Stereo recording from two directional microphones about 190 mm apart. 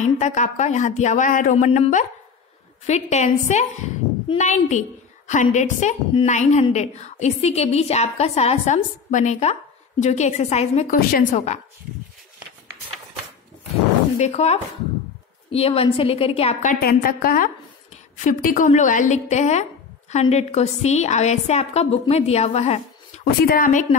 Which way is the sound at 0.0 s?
40° left (ahead or behind).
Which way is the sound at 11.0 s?
50° left (ahead or behind).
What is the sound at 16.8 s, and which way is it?
A woman's voice, 50° left (ahead or behind).